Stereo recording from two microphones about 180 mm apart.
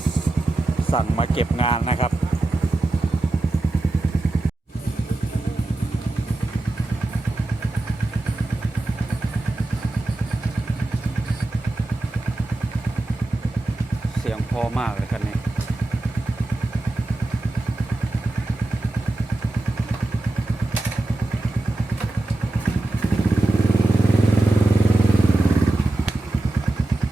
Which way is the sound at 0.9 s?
30° left (ahead or behind).